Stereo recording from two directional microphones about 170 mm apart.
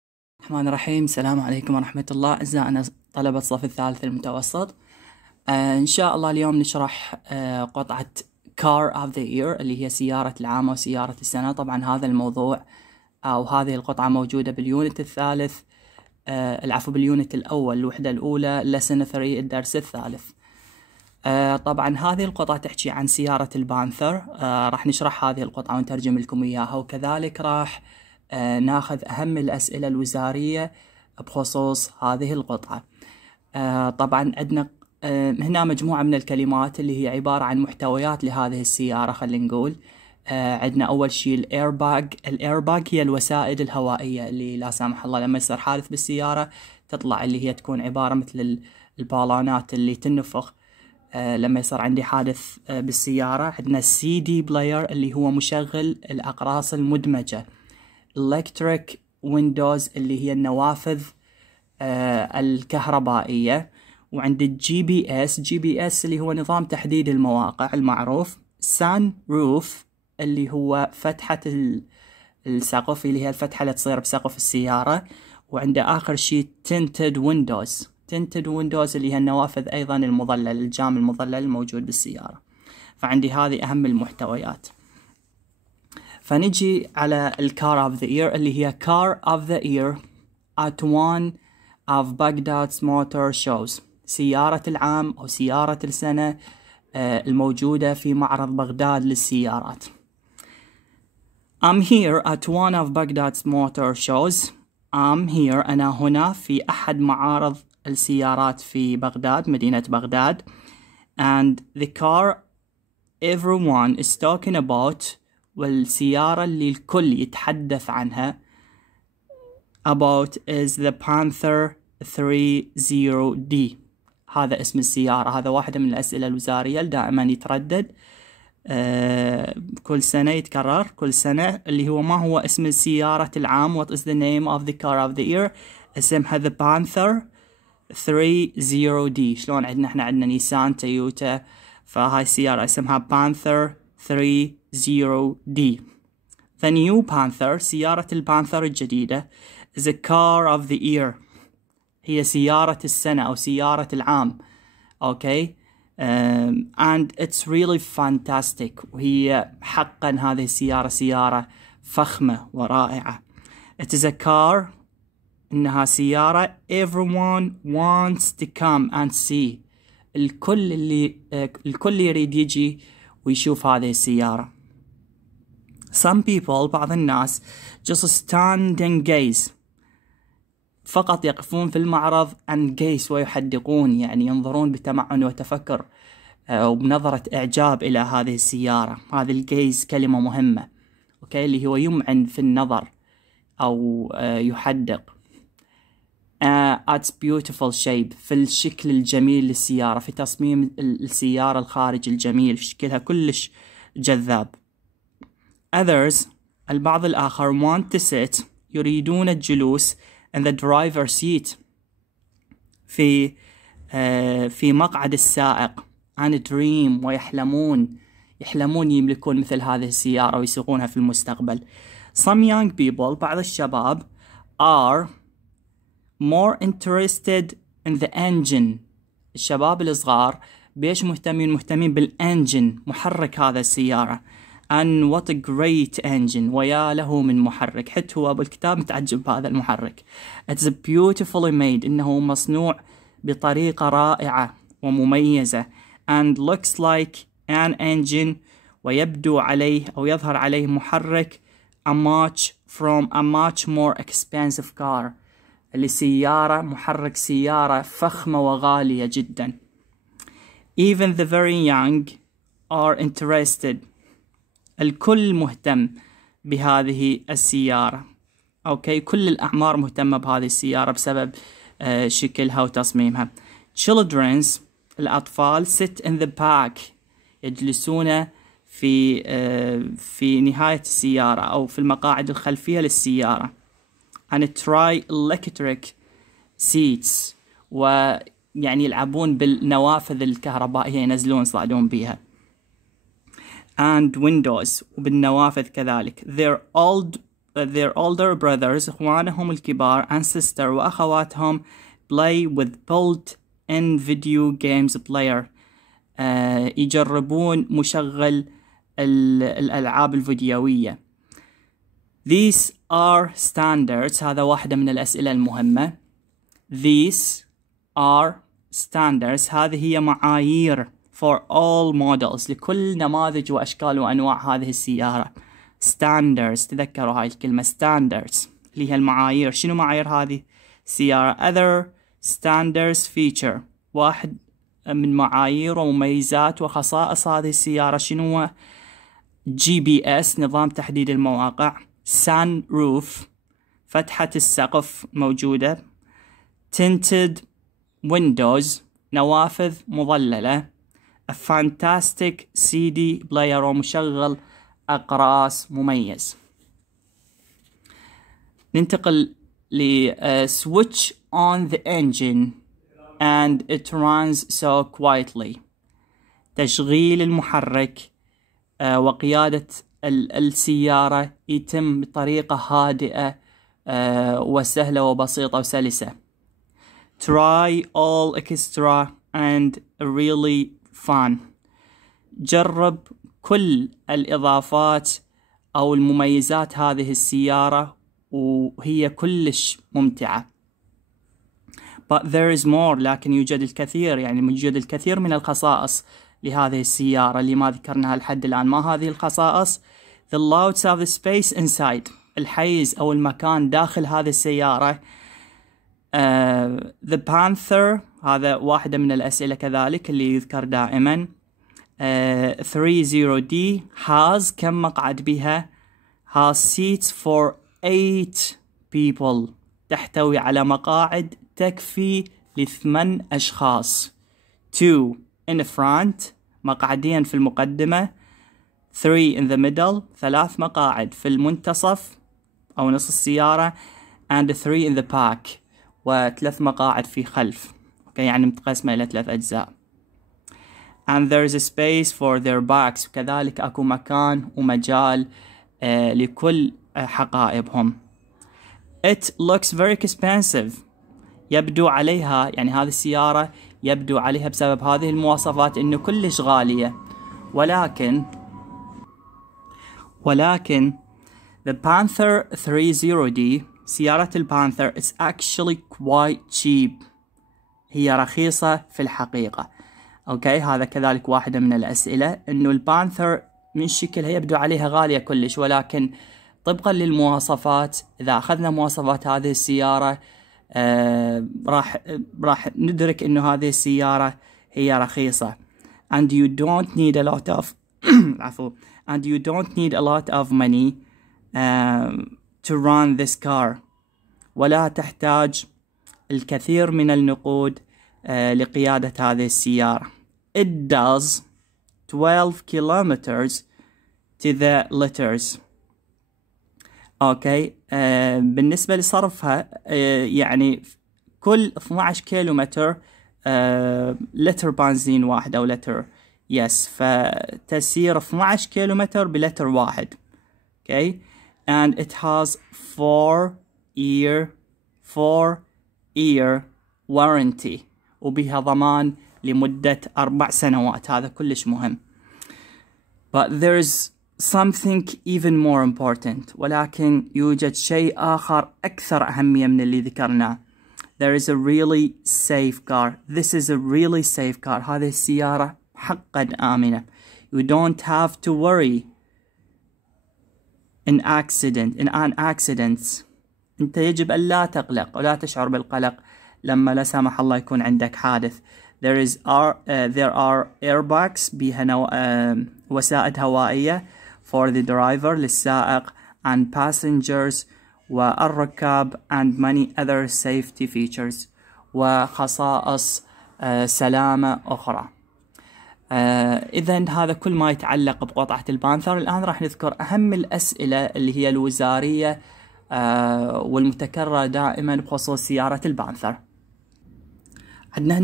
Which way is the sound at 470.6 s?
25° right (ahead or behind).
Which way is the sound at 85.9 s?
25° right (ahead or behind).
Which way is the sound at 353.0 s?
35° right (ahead or behind).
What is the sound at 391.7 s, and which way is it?
Speech, 40° right (ahead or behind).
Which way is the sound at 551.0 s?
25° right (ahead or behind).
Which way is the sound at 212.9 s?
40° right (ahead or behind).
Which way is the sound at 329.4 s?
45° right (ahead or behind).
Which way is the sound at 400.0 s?
35° right (ahead or behind).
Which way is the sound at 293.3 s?
40° right (ahead or behind).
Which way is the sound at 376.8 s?
35° right (ahead or behind).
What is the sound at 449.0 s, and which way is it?
Speech, 35° right (ahead or behind).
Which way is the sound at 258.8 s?
25° right (ahead or behind).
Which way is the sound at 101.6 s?
40° right (ahead or behind).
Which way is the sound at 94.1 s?
30° right (ahead or behind).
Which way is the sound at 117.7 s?
30° right (ahead or behind).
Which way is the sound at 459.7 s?
30° right (ahead or behind).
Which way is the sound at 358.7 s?
35° right (ahead or behind).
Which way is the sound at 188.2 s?
40° right (ahead or behind).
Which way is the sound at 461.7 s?
15° right (ahead or behind).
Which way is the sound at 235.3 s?
40° right (ahead or behind).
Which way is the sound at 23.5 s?
35° right (ahead or behind).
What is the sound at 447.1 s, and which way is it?
Speech, 35° right (ahead or behind).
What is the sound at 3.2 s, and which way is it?
Speech, 40° right (ahead or behind).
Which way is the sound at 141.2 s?
30° right (ahead or behind).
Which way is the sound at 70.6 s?
25° right (ahead or behind).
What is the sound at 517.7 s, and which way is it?
Speech, 30° right (ahead or behind).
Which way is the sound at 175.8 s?
35° right (ahead or behind).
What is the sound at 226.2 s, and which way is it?
Speech, 40° right (ahead or behind).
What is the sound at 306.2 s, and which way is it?
Speech, 30° right (ahead or behind).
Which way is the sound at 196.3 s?
30° right (ahead or behind).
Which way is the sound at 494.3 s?
25° right (ahead or behind).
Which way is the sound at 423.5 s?
30° right (ahead or behind).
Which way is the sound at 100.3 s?
40° right (ahead or behind).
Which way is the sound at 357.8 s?
35° right (ahead or behind).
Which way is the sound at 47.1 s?
30° right (ahead or behind).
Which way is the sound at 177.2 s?
20° right (ahead or behind).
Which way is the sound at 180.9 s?
30° right (ahead or behind).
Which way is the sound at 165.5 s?
35° right (ahead or behind).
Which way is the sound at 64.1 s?
35° right (ahead or behind).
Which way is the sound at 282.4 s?
35° right (ahead or behind).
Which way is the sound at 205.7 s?
35° right (ahead or behind).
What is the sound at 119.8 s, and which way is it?
Speech, 35° right (ahead or behind).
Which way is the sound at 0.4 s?
35° right (ahead or behind).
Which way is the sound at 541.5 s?
20° right (ahead or behind).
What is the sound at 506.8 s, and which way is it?
Speech, 30° right (ahead or behind).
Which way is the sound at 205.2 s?
45° right (ahead or behind).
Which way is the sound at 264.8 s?
35° right (ahead or behind).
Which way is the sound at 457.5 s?
15° right (ahead or behind).